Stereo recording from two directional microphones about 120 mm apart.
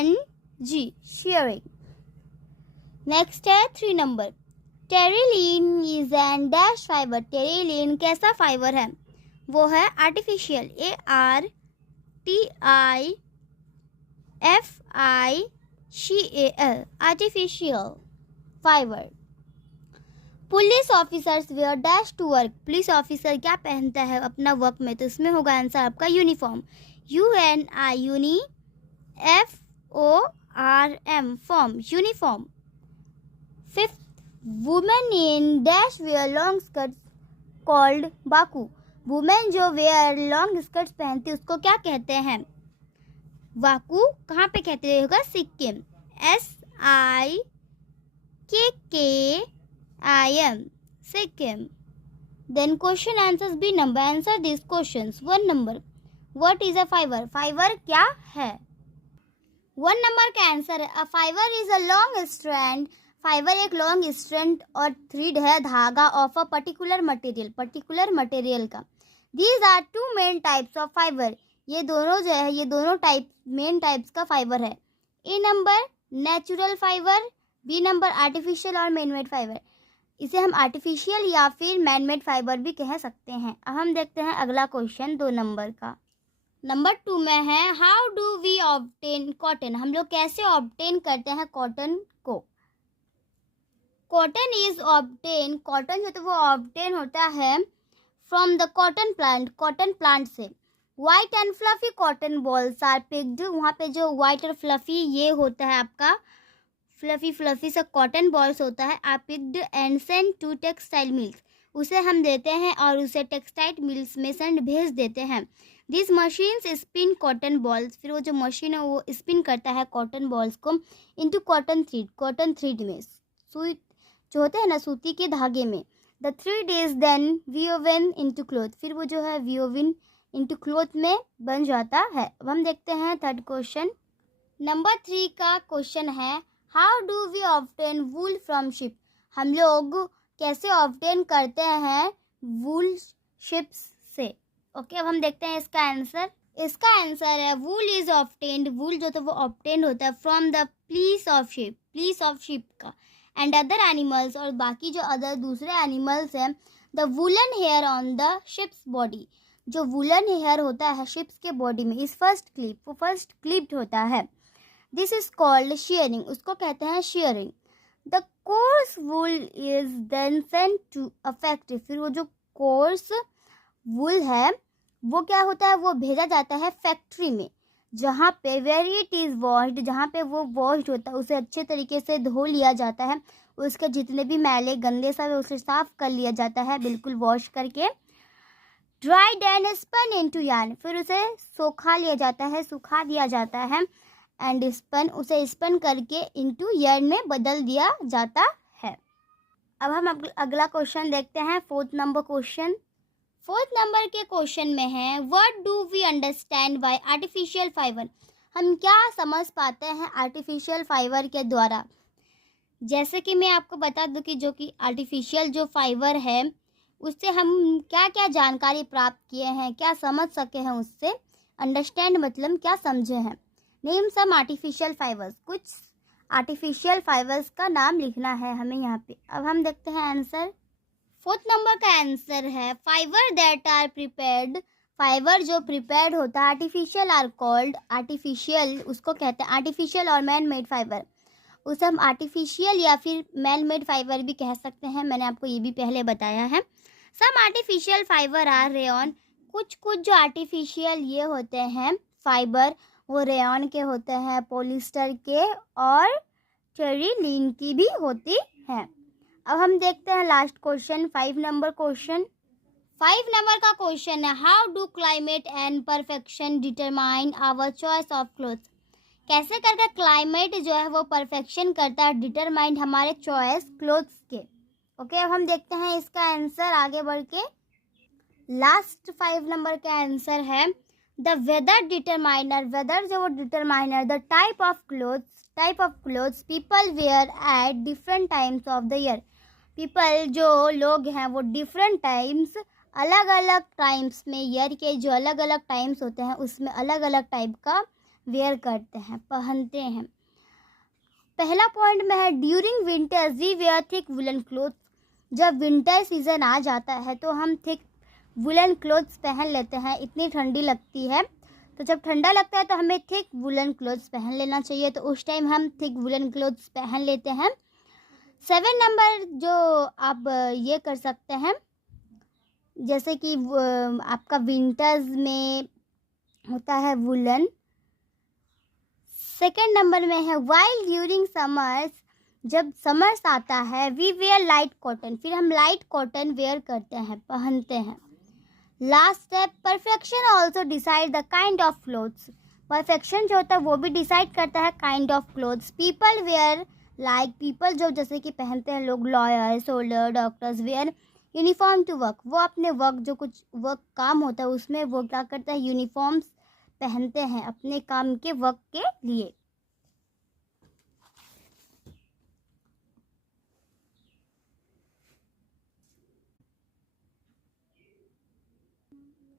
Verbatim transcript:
N G, sharing. Next है three number, terylene is an dash fibre. Terylene कैसा fibre है? वो है artificial, A R T I F I C A L, artificial fibre. Police officers where dash to work. Police officer क्या पहनता है अपना work में? तो इसमें होगा आंसर आपका uniform, you N I uni F O R M, form, uniform. Fifth, women in dash where long skirt called Baku. Women जो वेयर लॉन्ग स्कर्ट्स पहनती है उसको क्या कहते हैं? वाकू। कहाँ पे कहते हैं? होगा सिक्किम, एस आई के के I am, Sikkim. Then question answers B number, answer this questions. One number, what is a fibre? Fibre क्या है? वन नंबर का आंसर है a fibre is a long strand. Fibre एक लॉन्ग स्ट्रैंड और thread है, धागा of a particular material, particular material का। These are to main types of fibre. ये दोनों जो है ये दोनों टाइप मेन टाइप्स का फाइबर है। ए number natural fibre, B number artificial और मैनमेड फाइबर। इसे हम आर्टिफिशियल या फिर मैनमेड फाइबर भी कह सकते हैं। अब हम देखते हैं अगला क्वेश्चन दो नंबर का। नंबर टू में है how do we obtain cotton. हम लोग कैसे ऑब्टेन करते हैं कॉटन को? कॉटन इज ऑब्टेन, कॉटन जो तो वो ऑब्टेन होता है from the cotton plant, cotton plant से। White and fluffy cotton balls are picked. वहाँ पे जो वाइट और फ्लफी ये होता है आपका फ्लफी फ्लफी सा कॉटन बॉल्स होता है, are picked and send to textile mills. उसे हम देते हैं और उसे टेक्सटाइल मिल्स में सेंड भेज देते हैं। This machines spin cotton balls. फिर वो जो मशीन है वो स्पिन करता है कॉटन बॉल्स को into cotton thread, cotton thread में, सुई जो होते हैं ना सूती के धागे में। The thread is then वीओवन into cloth. फिर वो जो है वीओवन इनटू क्लॉथ में बन जाता है। अब हम देखते हैं थर्ड क्वेश्चन। नंबर थ्री का क्वेश्चन है how do we obtain wool from ship. हम लोग कैसे ऑब्टेन करते हैं वूल शिप्स से? ओके, अब हम देखते हैं इसका आंसर। इसका आंसर है वूल इज ऑब्टेन्ड, वूल जो तो वो ऑब्टेन होता है from the please of ship, please of ship का। एंड अदर एनिमल्स, और बाकी जो अदर दूसरे एनिमल्स हैं, the woollen hair on the ships body. जो वूलन हेयर होता है शिप्स के बॉडी में इस फर्स्ट क्लिप, वो फर्स्ट क्लिप्ड होता है। दिस इज कॉल्ड शेयरिंग, उसको कहते हैं sharing. The course wool is then Saint to a factory. फिर वो जो कोर्स वूल है वो क्या होता है? वो भेजा जाता है फैक्ट्री में, जहाँ पे वेयर इट इज़ वॉश्ड, जहाँ पे वो वॉश्ड होता है उसे अच्छे तरीके से धो लिया जाता है। उसके जितने भी मैले गंदे सब उसे साफ कर लिया जाता है बिल्कुल वॉश करके। Dried and spun into yarn. फिर उसे सूखा लिया जाता है, सुखा दिया जाता है। एंड स्पन, उसे स्पन करके इनटू यार्न में बदल दिया जाता है। अब हम अगला क्वेश्चन देखते हैं, fourth number question. Fourth number के क्वेश्चन में है what do we understand by artificial fibre. हम क्या समझ पाते हैं आर्टिफिशियल फाइबर के द्वारा। जैसे कि मैं आपको बता दूं कि जो कि आर्टिफिशियल जो फाइबर है उससे हम क्या क्या जानकारी प्राप्त किए हैं, क्या समझ सके हैं उससे। अंडरस्टैंड मतलब क्या समझे हैं। नेम सम आर्टिफिशियल फाइबर्स, कुछ आर्टिफिशियल फाइबर्स का नाम लिखना है हमें यहाँ पे। अब हम देखते हैं आंसर। फोर्थ नंबर का आंसर है fibre that are prepared. Fibre जो प्रिपेयर्ड होता है आर्टिफिशियल आर कॉल्ड, आर्टिफिशियल उसको कहते हैं आर्टिफिशियल और मैन मेड फाइबर। उसे हम आर्टिफिशियल या फिर मैन मेड फाइबर भी कह सकते हैं, मैंने आपको ये भी पहले बताया है। सम आर्टिफिशियल फाइबर आर रेयॉन, कुछ कुछ जो आर्टिफिशियल ये होते हैं फाइबर वो रेयॉन के होते हैं, पॉलिस्टर के और टेरिलीन की भी होती हैं। अब हम देखते हैं last question, five number question. Five number का क्वेश्चन है how do climate and perfection determine our choice of clothes. कैसे करके क्लाइमेट जो है वो परफेक्शन करता है डिटरमाइन हमारे चॉइस क्लोथ्स के। ओके, अब हम देखते हैं इसका आंसर आगे बढ़ के। लास्ट फाइव नंबर का आंसर है द वेदर डिटरमाइनर। वेदर जो वो determiner the type of clothes, type of clothes people where at different times of the year. People जो लोग हैं वो डिफरेंट टाइम्स, अलग अलग टाइम्स में, ईयर के जो अलग अलग टाइम्स होते हैं उसमें अलग अलग टाइप का वेयर करते हैं, पहनते हैं। पहला पॉइंट में है during winters we where thick woollen clothes. जब विंटर सीजन आ जाता है तो हम थिक वुलन क्लोथ्स पहन लेते हैं, इतनी ठंडी लगती है तो जब ठंडा लगता है तो हमें थिक वुलन क्लोथ्स पहन लेना चाहिए, तो उस टाइम हम थिक वुलन क्लोथ्स पहन लेते हैं। सेवन नंबर जो आप ये कर सकते हैं, जैसे कि आपका विंटर्स में होता है वुलन। सेकेंड नंबर में है वाइल ड्यूरिंग समर्स, जब समर्स आता है वी वेयर लाइट कॉटन, फिर हम लाइट कॉटन वेयर करते हैं, पहनते हैं। Last step perfection also decide the kind of clothes. Perfection जो होता है वो भी डिसाइड करता है kind of clothes people where like, people जो जैसे कि पहनते हैं लोग, lawyer, soldier, doctors where uniform to work. वो अपने वर्क जो कुछ वर्क काम होता है उसमें वो क्या करता है यूनिफॉर्म्स पहनते हैं अपने काम के वर्क के लिए।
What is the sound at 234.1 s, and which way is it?
A woman's voice, 40° left (ahead or behind).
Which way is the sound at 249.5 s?
45° left (ahead or behind).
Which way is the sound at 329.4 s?
40° left (ahead or behind).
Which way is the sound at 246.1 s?
90° left.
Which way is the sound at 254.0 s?
30° left (ahead or behind).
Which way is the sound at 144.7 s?
5° left (ahead or behind).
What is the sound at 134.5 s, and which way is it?
A child's voice, 40° left (ahead or behind).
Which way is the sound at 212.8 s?
45° left (ahead or behind).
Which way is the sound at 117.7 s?
90° left.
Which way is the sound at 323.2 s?
25° left (ahead or behind).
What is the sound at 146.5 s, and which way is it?
A child's voice, 30° left (ahead or behind).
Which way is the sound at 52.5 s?
35° left (ahead or behind).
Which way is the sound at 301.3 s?
30° left (ahead or behind).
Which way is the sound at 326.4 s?
15° left (ahead or behind).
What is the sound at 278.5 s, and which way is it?
A child's voice, 25° left (ahead or behind).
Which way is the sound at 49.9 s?
90° left.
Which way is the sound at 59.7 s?
40° left (ahead or behind).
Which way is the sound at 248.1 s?
90° left.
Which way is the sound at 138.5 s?
25° left (ahead or behind).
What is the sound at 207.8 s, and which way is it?
A woman's voice, 50° left (ahead or behind).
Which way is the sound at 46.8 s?
90° left.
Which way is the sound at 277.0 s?
25° left (ahead or behind).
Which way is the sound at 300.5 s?
35° left (ahead or behind).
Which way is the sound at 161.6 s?
25° left (ahead or behind).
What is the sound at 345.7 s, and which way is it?
A child's voice, 25° left (ahead or behind).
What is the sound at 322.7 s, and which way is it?
A child's voice, 25° left (ahead or behind).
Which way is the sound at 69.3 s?
30° left (ahead or behind).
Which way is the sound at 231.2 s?
40° left (ahead or behind).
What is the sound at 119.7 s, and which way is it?
A child's voice, 50° left (ahead or behind).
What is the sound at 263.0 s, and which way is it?
A child's voice, 40° left (ahead or behind).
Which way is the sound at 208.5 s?
30° left (ahead or behind).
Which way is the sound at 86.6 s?
35° left (ahead or behind).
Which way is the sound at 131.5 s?
15° left (ahead or behind).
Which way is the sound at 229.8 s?
30° left (ahead or behind).